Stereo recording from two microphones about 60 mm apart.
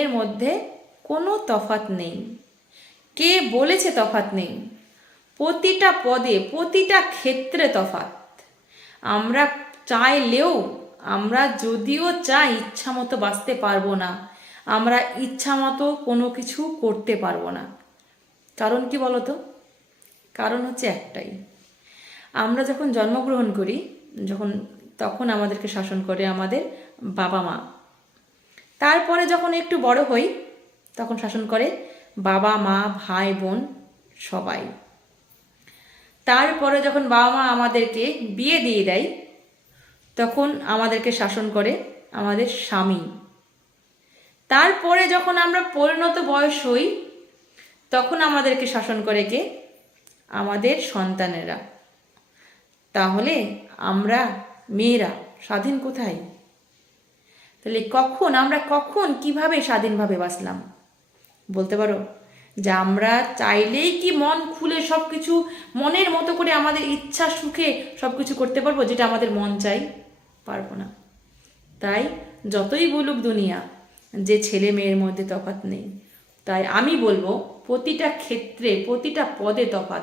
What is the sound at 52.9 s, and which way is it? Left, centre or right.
A woman's voice, right.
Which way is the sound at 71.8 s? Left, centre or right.
Right.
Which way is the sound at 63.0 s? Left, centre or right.
Right.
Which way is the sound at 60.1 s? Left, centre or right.
Right.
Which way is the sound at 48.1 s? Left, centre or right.
Right.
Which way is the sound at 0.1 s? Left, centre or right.
Right.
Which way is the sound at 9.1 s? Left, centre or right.
Right.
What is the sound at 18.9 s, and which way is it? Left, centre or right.
Speech, right.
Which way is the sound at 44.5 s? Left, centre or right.
Right.